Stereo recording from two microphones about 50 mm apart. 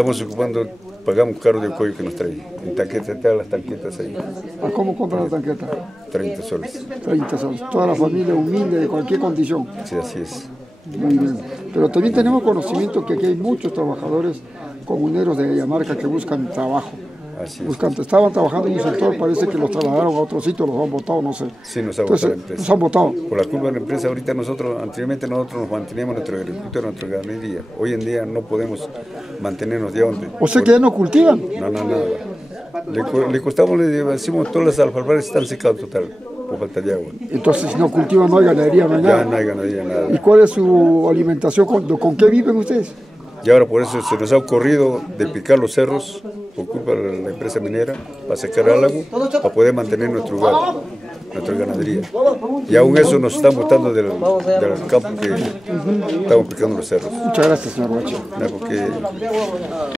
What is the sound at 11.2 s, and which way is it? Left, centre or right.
Speech, centre.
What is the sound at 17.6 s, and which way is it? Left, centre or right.
A man's voice, centre.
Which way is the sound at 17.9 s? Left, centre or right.
Right.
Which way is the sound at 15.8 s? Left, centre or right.
Centre.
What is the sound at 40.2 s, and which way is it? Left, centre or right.
Speech, right.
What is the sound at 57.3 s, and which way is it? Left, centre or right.
Speech, centre.